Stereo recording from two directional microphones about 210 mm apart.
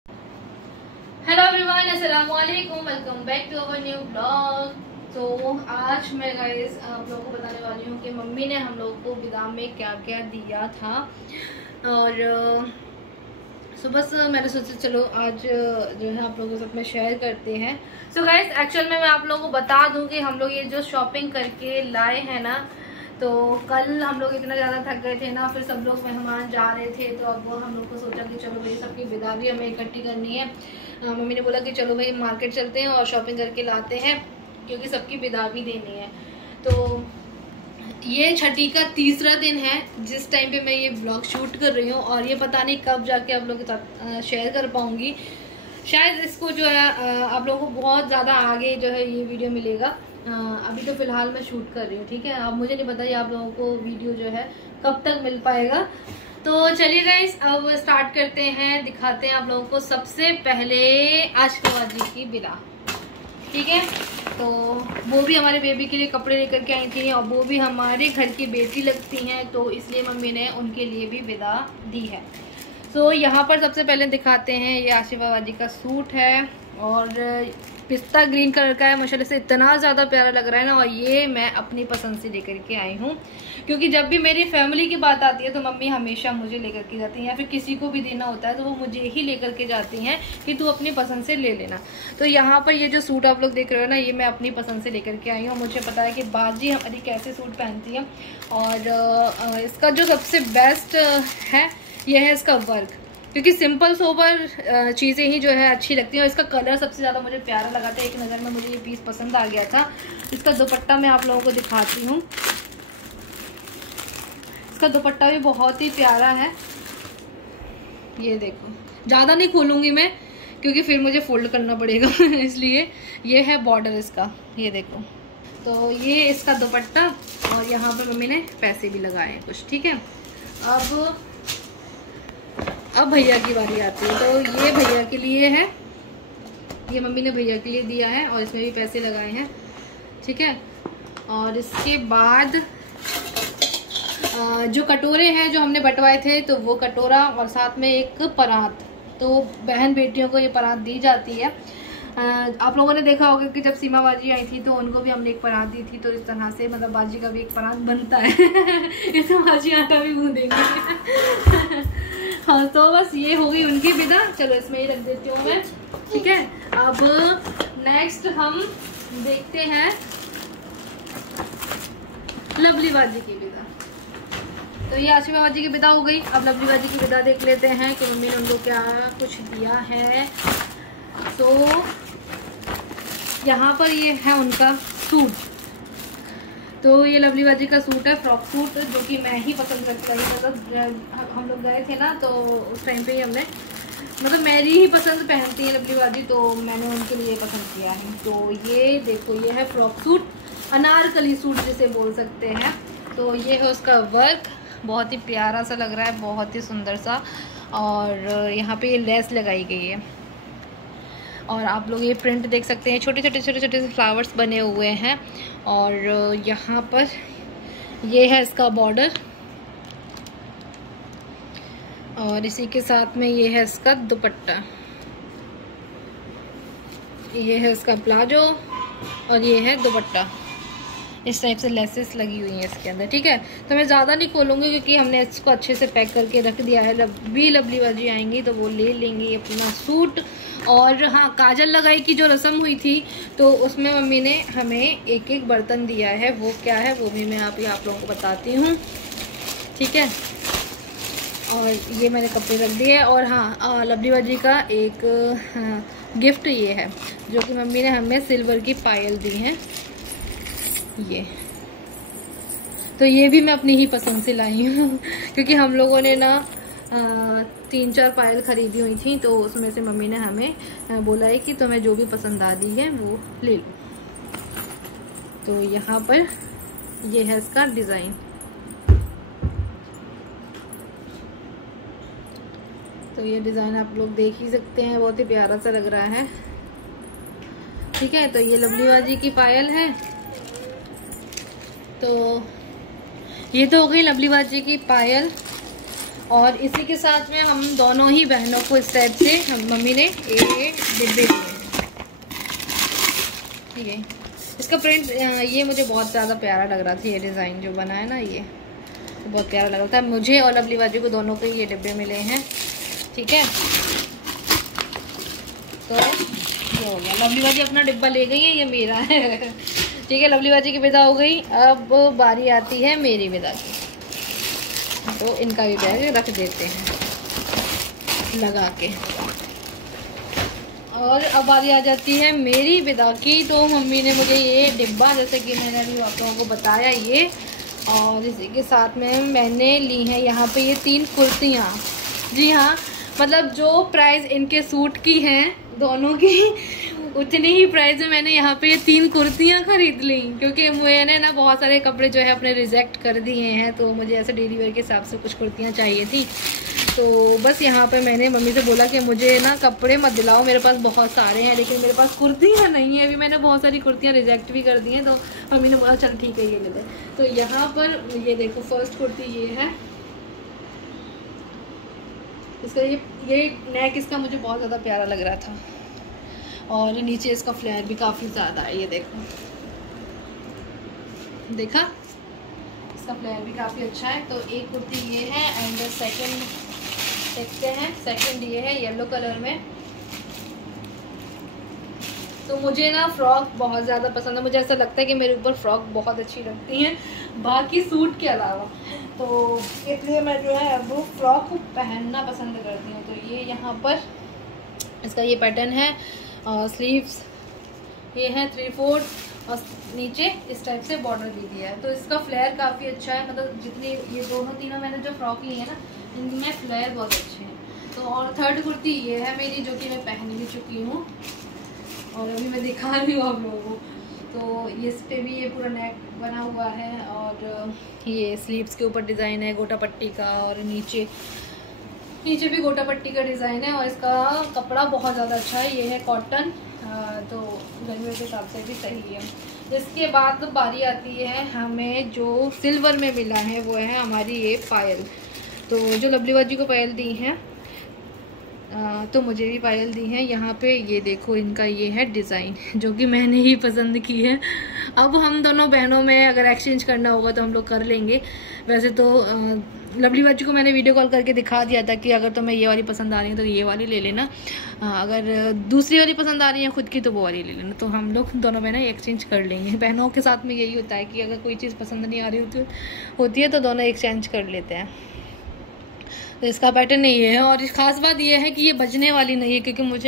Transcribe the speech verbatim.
Hello everyone, अस्सलाम वालेकुम, welcome back to our new blog. तो आज मैं गाइस आप लोगों को बताने वाली हूँ कि मम्मी ने हम लोगों को बिदाम में क्या क्या दिया था। और सो so, बस मैंने सोचा चलो आज जो है आप लोगों के साथ में शेयर करते हैं। सो so, गाइस एक्चुअल में मैं आप लोगों को बता दूं कि हम लोग ये जो शॉपिंग करके लाए हैं ना, तो कल हम लोग इतना ज़्यादा थक गए थे ना, फिर सब लोग मेहमान जा रहे थे, तो अब वो हम लोग को सोचा कि चलो भाई सबकी बिदा भी हमें इकट्ठी करनी है। मम्मी ने बोला कि चलो भाई मार्केट चलते हैं और शॉपिंग करके लाते हैं, क्योंकि सबकी बिदा भी देनी है। तो ये छठी का तीसरा दिन है जिस टाइम पे मैं ये ब्लॉग शूट कर रही हूँ, और ये पता नहीं कब जाके आप लोगों के साथ शेयर कर पाऊँगी। शायद इसको जो है आप लोगों को बहुत ज़्यादा आगे जो है ये वीडियो मिलेगा। अभी तो फ़िलहाल मैं शूट कर रही हूँ, ठीक है। अब मुझे नहीं पता ये आप लोगों को वीडियो जो है कब तक मिल पाएगा। तो चलिए गाइस अब स्टार्ट करते हैं, दिखाते हैं आप लोगों को सबसे पहले आशिफा जी की बिदा, ठीक है। तो वो भी हमारे बेबी के लिए कपड़े लेकर के आई थी, और वो भी हमारे घर की बेटी लगती हैं, तो इसलिए मम्मी ने उनके लिए भी बिदा दी है। तो यहाँ पर सबसे पहले दिखाते हैं, ये आशिफा जी का सूट है और पिस्ता ग्रीन कलर का है। माशाल्लाह से इतना ज़्यादा प्यारा लग रहा है ना, और ये मैं अपनी पसंद से लेकर के आई हूँ, क्योंकि जब भी मेरी फैमिली की बात आती है तो मम्मी हमेशा मुझे लेकर के जाती हैं, या फिर किसी को भी देना होता है तो वो मुझे ही लेकर के जाती हैं कि तू अपनी पसंद से ले लेना। तो यहाँ पर ये जो सूट आप लोग देख रहे हो ना, ये मैं अपनी पसंद से लेकर के आई हूँ। मुझे पता है कि बाजी हमारी कैसे सूट पहनती है, और इसका जो सबसे बेस्ट है ये है इसका वर्क, क्योंकि सिंपल सोबर चीज़ें ही जो है अच्छी लगती हैं। और इसका कलर सबसे ज़्यादा मुझे प्यारा लगा था, एक नज़र में मुझे ये पीस पसंद आ गया था। इसका दुपट्टा मैं आप लोगों को दिखाती हूँ। इसका दुपट्टा भी बहुत ही प्यारा है, ये देखो। ज़्यादा नहीं खोलूँगी मैं, क्योंकि फिर मुझे फोल्ड करना पड़ेगा इसलिए। ये है बॉर्डर इसका, ये देखो। तो ये इसका दुपट्टा, और यहाँ पर मम्मी ने पैसे भी लगाए हैं कुछ, ठीक है। अब अब भैया की बारी आती है। तो ये भैया के लिए है, ये मम्मी ने भैया के लिए दिया है, और इसमें भी पैसे लगाए हैं, ठीक है। और इसके बाद जो कटोरे हैं जो हमने बंटवाए थे, तो वो कटोरा और साथ में एक परात, तो बहन बेटियों को ये परात दी जाती है। आप लोगों ने देखा होगा कि जब सीमा बाजी आई थी तो उनको भी हमने एक परात दी थी, तो इस तरह से मतलब बाजी का भी एक परात बनता है इसे बाजी आटा भी गूंदेंगे हाँ, तो बस ये हो गई उनकी बिदा। चलो इसमें ही रख देती हूँ मैं, ठीक है। अब नेक्स्ट हम देखते हैं लवली बाजी की बिदा। तो ये आशिफा बाजी की बिदा हो गई। अब लवली बाजी की बिदा देख लेते हैं कि मम्मी ने उनको क्या कुछ दिया है। तो यहाँ पर ये है उनका सूट। तो ये लवली बाजी का सूट है, फ्रॉक सूट, जो कि मैं ही पसंद करती हूँ। मतलब हम लोग गए थे ना, तो उस टाइम पे ही हमने मतलब मेरी ही पसंद पहनती है लवली बाजी, तो मैंने उनके लिए पसंद किया है। तो ये देखो, ये है फ्रॉक सूट, अनारकली सूट जिसे बोल सकते हैं। तो ये है उसका वर्क, बहुत ही प्यारा सा लग रहा है, बहुत ही सुंदर सा। और यहाँ पे ये लेस लगाई गई है, और आप लोग ये प्रिंट देख सकते हैं, छोटे छोटे छोटे छोटे से फ्लावर्स बने हुए हैं। और यहाँ पर ये है इसका बॉर्डर, और इसी के साथ में ये है इसका दुपट्टा, ये है इसका प्लाजो, और ये है दुपट्टा। इस टाइप से लेसेस लगी हुई हैं इसके अंदर, ठीक है। तो मैं ज़्यादा नहीं खोलूँगी, क्योंकि हमने इसको अच्छे से पैक करके रख दिया है। लवली लवली बाजी आएंगी तो वो ले लेंगी अपना सूट। और हाँ, काजल लगाई की जो रस्म हुई थी, तो उसमें मम्मी ने हमें एक एक बर्तन दिया है। वो क्या है वो भी मैं आप ये आप लोगों को बताती हूँ, ठीक है। और ये मैंने कपड़े रख दिए। और हाँ, लवली बाजी का एक हाँ, गिफ्ट ये है, जो कि मम्मी ने हमें सिल्वर की पायल दी है, ये तो ये भी मैं अपनी ही पसंद से लाई हूँ क्योंकि हम लोगों ने ना तीन चार पायल खरीदी हुई थी, तो उसमें से मम्मी ने हमें बोला है कि तुम्हें जो भी पसंद आ रही है वो ले लो। तो यहाँ पर ये है इसका डिज़ाइन। तो ये डिज़ाइन आप लोग देख ही सकते हैं, बहुत ही प्यारा सा लग रहा है। ठीक है, तो ये लवली बाजी की पायल है। तो ये तो हो गई लवली बाजी की पायल, और इसी के साथ में हम दोनों ही बहनों को इस टाइप से हम मम्मी ने एक डिब्बे दिए। ठीक है, इसका प्रिंट ये मुझे बहुत ज़्यादा प्यारा लग रहा था। ये डिज़ाइन जो बना है ना, ये तो बहुत प्यारा लग रहा था मुझे, और लवली बाजी को दोनों को ये डिब्बे मिले हैं। ठीक है, तो ये हो गया। लवली बाजी अपना डिब्बा ले गई है, ये मेरा है। ठीक है, लवली बाजी की विदा हो गई, अब बारी आती है मेरी विदा की। तो इनका भी बैग रख देते हैं लगा के, और अब बारी आ जाती है मेरी विदा की। तो मम्मी ने मुझे ये डिब्बा, जैसे कि मैंने अभी आप लोगों को बताया, ये, और इसी के साथ में मैंने ली है यहाँ पे ये तीन कुर्तियाँ। जी हाँ, मतलब जो प्राइस इनके सूट की हैं दोनों की, उतनी ही प्राइस में मैंने यहाँ पे ये तीन कुर्तियाँ खरीद ली, क्योंकि मैंने ना बहुत सारे कपड़े जो है अपने रिजेक्ट कर दिए हैं, तो मुझे ऐसे डेली वेयर के हिसाब से कुछ कुर्तियाँ चाहिए थी। तो बस यहाँ पे मैंने मम्मी से बोला कि मुझे ना कपड़े मत दिलाओ, मेरे पास बहुत सारे हैं लेकिन मेरे पास कुर्तियाँ नहीं है। अभी मैंने बहुत सारी कुर्तियाँ रिजेक्ट भी कर दी हैं, तो मम्मी ने बोला चल ठीक है ये ले दे। तो यहाँ पर ये देखो, फर्स्ट कुर्ती ये है। इसका ये ये नेक इसका मुझे बहुत ज़्यादा प्यारा लग रहा था, और नीचे इसका फ्लेयर भी काफ़ी ज़्यादा है। ये देखो, देखा, इसका फ्लेयर भी काफ़ी अच्छा है। तो एक कुर्ती ये है, एंड सेकंड देखते हैं, सेकंड ये है येलो कलर में। तो मुझे ना फ्रॉक बहुत ज़्यादा पसंद है, मुझे ऐसा लगता है कि मेरे ऊपर फ्रॉक बहुत अच्छी लगती हैं बाकी सूट के अलावा, तो इसलिए मैं जो है अब फ्रॉक को पहनना पसंद करती हूँ। तो ये यहाँ पर इसका ये पैटर्न है, और स्लीव्स ये है थ्री फोर्थ, और नीचे इस टाइप से बॉर्डर दी दिया है। तो इसका फ्लेयर काफ़ी अच्छा है, मतलब जितनी ये दोनों तीनों मैंने जो फ्रॉक ली है ना, इनमें फ्लेयर बहुत अच्छे हैं। तो और थर्ड कुर्ती ये है मेरी, जो कि मैं पहन भी चुकी हूँ और अभी मैं दिखा रही हूँ आप लोगों को। तो इस पे भी ये पूरा नेक बना हुआ है, और ये स्लीव्स के ऊपर डिज़ाइन है गोटा पट्टी का, और नीचे नीचे भी गोटा पट्टी का डिज़ाइन है, और इसका कपड़ा बहुत ज़्यादा अच्छा है। ये है कॉटन, तो गर्मियों के हिसाब से भी सही है। इसके बाद बारी आती है हमें जो सिल्वर में मिला है, वो है हमारी ये पायल। तो जो लवली बाजी को पायल दी हैं, तो मुझे भी पायल दी है। यहाँ पे ये देखो, इनका ये है डिज़ाइन, जो कि मैंने ही पसंद की है। अब हम दोनों बहनों में अगर एक्सचेंज करना होगा तो हम लोग कर लेंगे। वैसे तो लवली बाजी को मैंने वीडियो कॉल करके दिखा दिया था कि अगर तुम्हें ये वाली पसंद आ रही है तो ये वाली ले लेना, अगर दूसरी वाली पसंद आ रही है खुद की तो वो वाली ले लेना। तो हम लोग दोनों बहनें एक्सचेंज कर लेंगे। बहनों के साथ में यही होता है कि अगर कोई चीज़ पसंद नहीं आ रही होती होती है तो दोनों एक्सचेंज कर लेते हैं। तो इसका पैटर्न ये है, और ख़ास बात ये है कि ये बजने वाली नहीं है, क्योंकि मुझे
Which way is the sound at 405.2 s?
35° left (ahead or behind).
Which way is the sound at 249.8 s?
60° left (ahead or behind).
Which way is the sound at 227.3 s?
60° left (ahead or behind).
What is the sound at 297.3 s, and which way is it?
A woman's voice, 55° left (ahead or behind).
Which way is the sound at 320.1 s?
50° left (ahead or behind).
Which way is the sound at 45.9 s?
30° left (ahead or behind).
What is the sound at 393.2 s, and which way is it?
A woman's voice, 20° left (ahead or behind).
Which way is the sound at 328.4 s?
55° left (ahead or behind).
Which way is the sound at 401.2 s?
20° left (ahead or behind).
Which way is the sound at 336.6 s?
50° left (ahead or behind).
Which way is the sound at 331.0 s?
40° left (ahead or behind).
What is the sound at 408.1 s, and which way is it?
A woman's voice, 25° left (ahead or behind).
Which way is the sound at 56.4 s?
50° left (ahead or behind).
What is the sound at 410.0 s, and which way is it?
A woman's voice, 25° left (ahead or behind).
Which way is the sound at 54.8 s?
20° left (ahead or behind).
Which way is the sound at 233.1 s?
55° left (ahead or behind).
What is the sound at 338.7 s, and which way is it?
Speech, 50° left (ahead or behind).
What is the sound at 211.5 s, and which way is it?
A woman's voice, 15° left (ahead or behind).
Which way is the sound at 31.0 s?
50° left (ahead or behind).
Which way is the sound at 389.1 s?
25° left (ahead or behind).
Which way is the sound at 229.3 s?
55° left (ahead or behind).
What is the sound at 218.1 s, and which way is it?
A woman's voice, 40° left (ahead or behind).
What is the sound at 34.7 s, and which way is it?
A woman's voice, 30° left (ahead or behind).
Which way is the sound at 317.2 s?
35° left (ahead or behind).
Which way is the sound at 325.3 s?
50° left (ahead or behind).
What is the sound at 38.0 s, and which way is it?
A woman's voice, 35° left (ahead or behind).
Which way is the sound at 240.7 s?
50° left (ahead or behind).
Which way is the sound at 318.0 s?
50° left (ahead or behind).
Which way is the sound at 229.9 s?
35° left (ahead or behind).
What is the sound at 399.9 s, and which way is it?
A woman's voice, 20° left (ahead or behind).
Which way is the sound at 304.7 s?
45° left (ahead or behind).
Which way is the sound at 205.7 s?
15° left (ahead or behind).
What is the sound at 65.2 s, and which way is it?
A woman's voice, 40° left (ahead or behind).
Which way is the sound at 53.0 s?
15° left (ahead or behind).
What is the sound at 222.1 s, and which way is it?
A woman's voice, 40° left (ahead or behind).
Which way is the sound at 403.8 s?
30° left (ahead or behind).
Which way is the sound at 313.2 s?
50° left (ahead or behind).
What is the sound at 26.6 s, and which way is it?
A woman's voice, 30° left (ahead or behind).